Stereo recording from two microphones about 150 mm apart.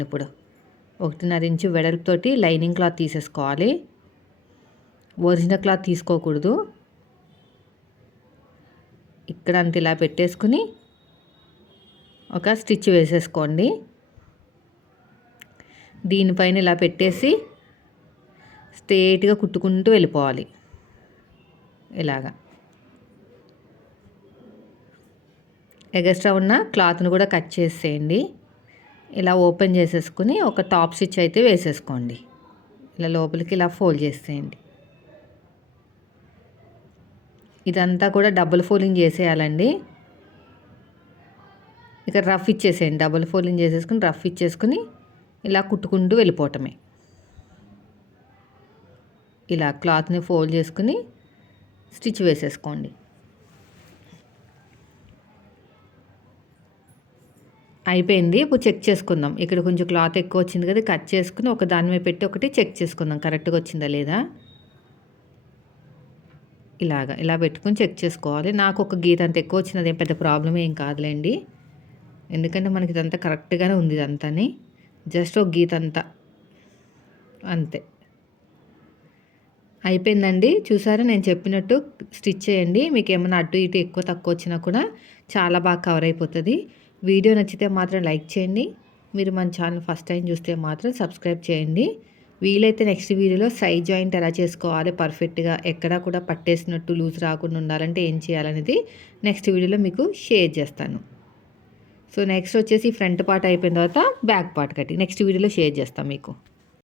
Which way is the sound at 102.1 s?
55° left (ahead or behind).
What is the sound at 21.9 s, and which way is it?
A woman's voice, 45° left (ahead or behind).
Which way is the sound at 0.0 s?
45° left (ahead or behind).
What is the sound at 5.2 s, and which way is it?
Speech, 45° left (ahead or behind).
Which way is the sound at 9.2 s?
45° left (ahead or behind).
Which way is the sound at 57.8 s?
45° left (ahead or behind).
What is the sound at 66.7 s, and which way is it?
A woman's voice, 50° left (ahead or behind).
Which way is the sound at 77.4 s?
55° left (ahead or behind).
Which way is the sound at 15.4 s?
45° left (ahead or behind).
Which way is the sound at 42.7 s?
45° left (ahead or behind).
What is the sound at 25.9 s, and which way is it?
A woman's voice, 50° left (ahead or behind).